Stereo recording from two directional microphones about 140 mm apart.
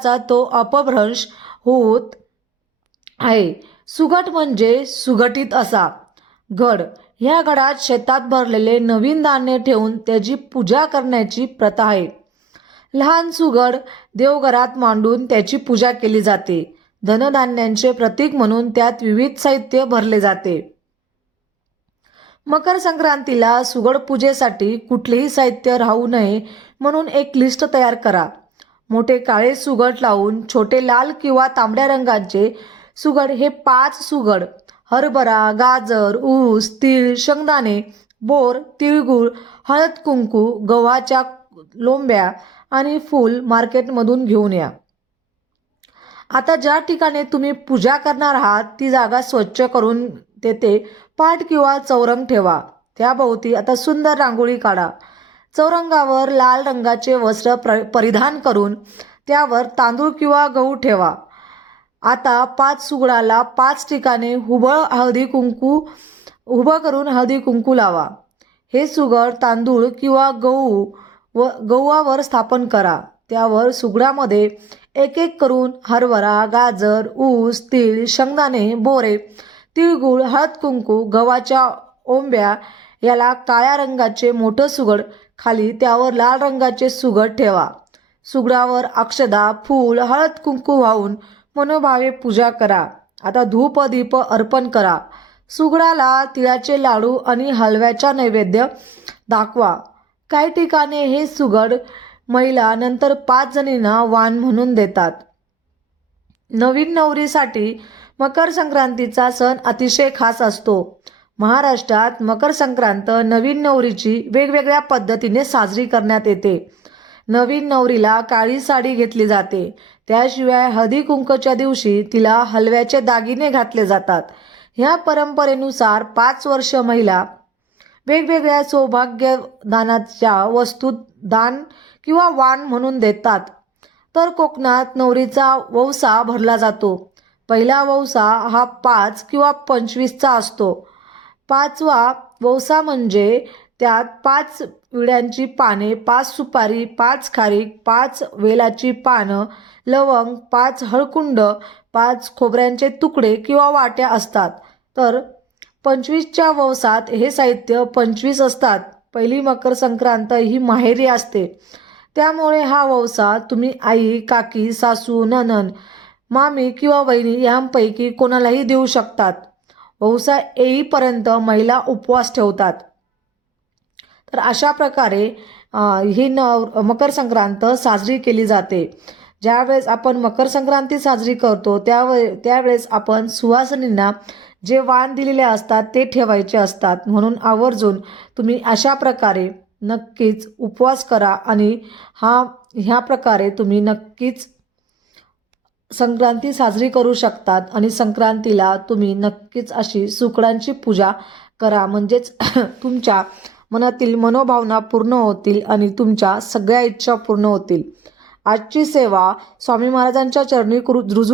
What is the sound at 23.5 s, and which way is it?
Speech, 30° right (ahead or behind).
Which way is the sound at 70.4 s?
25° right (ahead or behind).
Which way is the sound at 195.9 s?
45° right (ahead or behind).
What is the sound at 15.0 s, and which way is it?
A woman's voice, 35° right (ahead or behind).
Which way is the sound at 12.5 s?
30° right (ahead or behind).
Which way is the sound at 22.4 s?
30° right (ahead or behind).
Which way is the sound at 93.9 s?
30° right (ahead or behind).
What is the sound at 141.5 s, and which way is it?
A woman's voice, 35° right (ahead or behind).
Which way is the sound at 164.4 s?
35° right (ahead or behind).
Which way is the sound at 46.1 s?
30° right (ahead or behind).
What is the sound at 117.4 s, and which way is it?
A woman's voice, 30° right (ahead or behind).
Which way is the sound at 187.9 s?
40° right (ahead or behind).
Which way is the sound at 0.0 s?
35° right (ahead or behind).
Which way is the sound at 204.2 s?
25° right (ahead or behind).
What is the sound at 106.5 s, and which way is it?
Speech, 30° right (ahead or behind).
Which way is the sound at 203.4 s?
30° right (ahead or behind).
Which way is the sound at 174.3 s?
35° right (ahead or behind).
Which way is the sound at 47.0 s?
30° right (ahead or behind).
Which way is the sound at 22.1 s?
35° right (ahead or behind).